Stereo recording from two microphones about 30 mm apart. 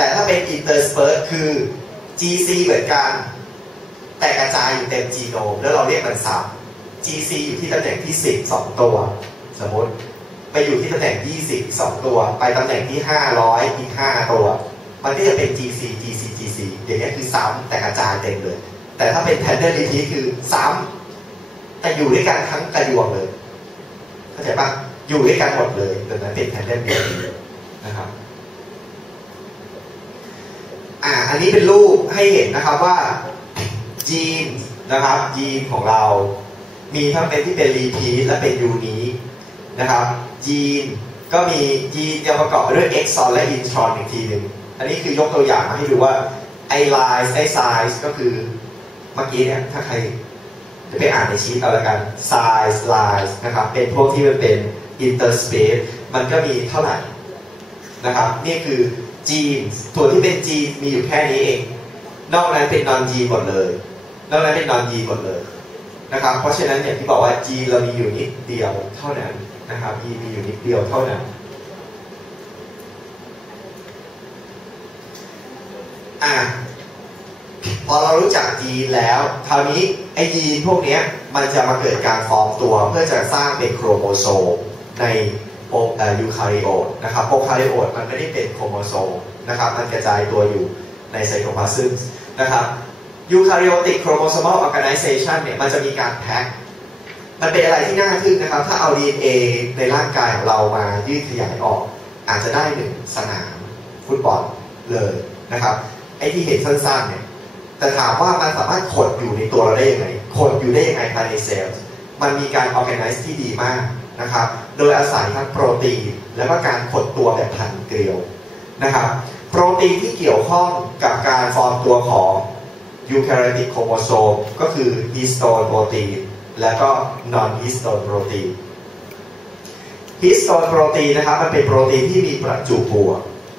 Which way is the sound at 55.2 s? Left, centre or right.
Centre.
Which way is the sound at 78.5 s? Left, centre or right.
Centre.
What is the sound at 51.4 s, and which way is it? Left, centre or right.
Speech, centre.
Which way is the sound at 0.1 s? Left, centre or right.
Centre.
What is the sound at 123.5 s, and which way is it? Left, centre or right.
A man's voice, centre.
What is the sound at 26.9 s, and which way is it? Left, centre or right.
A man's voice, centre.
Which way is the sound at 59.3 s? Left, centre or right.
Centre.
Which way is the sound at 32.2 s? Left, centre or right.
Centre.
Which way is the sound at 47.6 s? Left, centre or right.
Centre.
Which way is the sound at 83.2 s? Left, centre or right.
Centre.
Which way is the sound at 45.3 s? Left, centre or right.
Centre.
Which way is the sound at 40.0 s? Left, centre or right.
Centre.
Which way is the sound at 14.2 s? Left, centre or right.
Centre.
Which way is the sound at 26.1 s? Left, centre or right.
Centre.